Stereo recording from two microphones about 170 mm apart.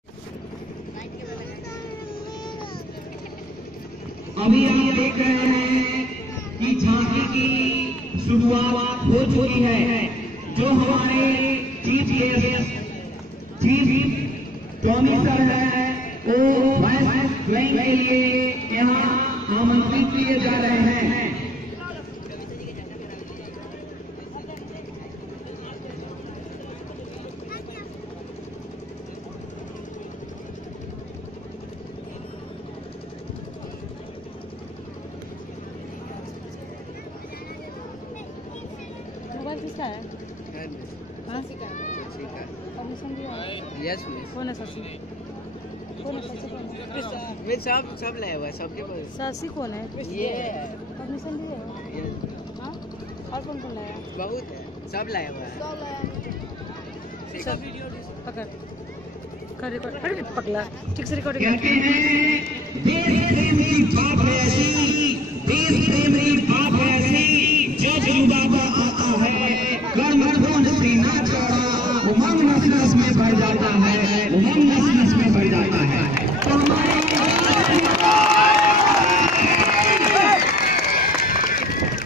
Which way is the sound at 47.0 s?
60° left (ahead or behind).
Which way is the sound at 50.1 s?
50° left (ahead or behind).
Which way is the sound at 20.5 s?
55° right (ahead or behind).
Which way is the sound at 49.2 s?
20° left (ahead or behind).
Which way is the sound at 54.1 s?
55° left (ahead or behind).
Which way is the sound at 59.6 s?
Centre (ahead or behind).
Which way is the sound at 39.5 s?
30° left (ahead or behind).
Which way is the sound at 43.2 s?
30° left (ahead or behind).